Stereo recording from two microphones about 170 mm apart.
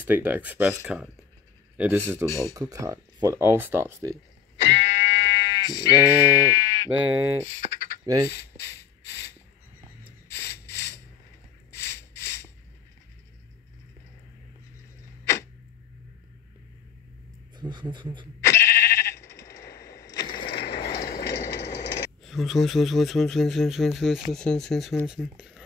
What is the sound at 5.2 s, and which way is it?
Sheep, 90° left.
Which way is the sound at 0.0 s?
10° right (ahead or behind).